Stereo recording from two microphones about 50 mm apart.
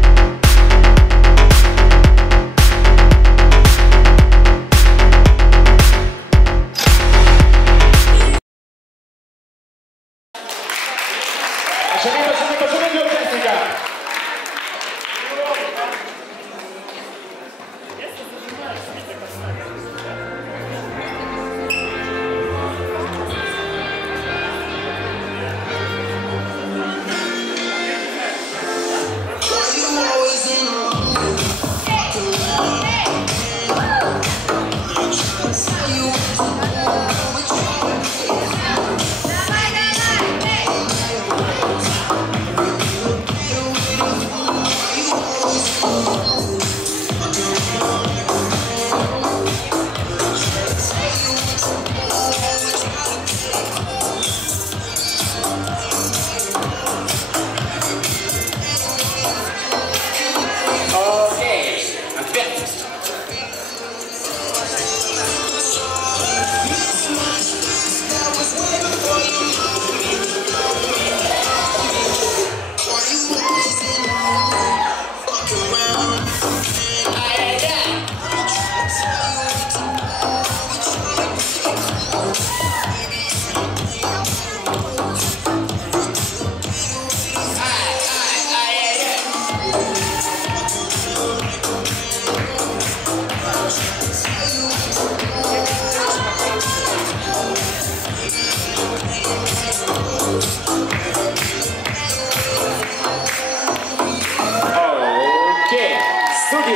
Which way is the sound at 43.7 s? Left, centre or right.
Right.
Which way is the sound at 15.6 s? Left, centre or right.
Centre.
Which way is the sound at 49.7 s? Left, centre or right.
Centre.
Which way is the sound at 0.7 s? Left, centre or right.
Centre.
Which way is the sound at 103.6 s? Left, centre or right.
Right.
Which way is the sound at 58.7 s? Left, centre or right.
Centre.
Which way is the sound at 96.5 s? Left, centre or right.
Centre.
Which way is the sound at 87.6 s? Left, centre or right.
Centre.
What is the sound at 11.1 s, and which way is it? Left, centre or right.
Applause, centre.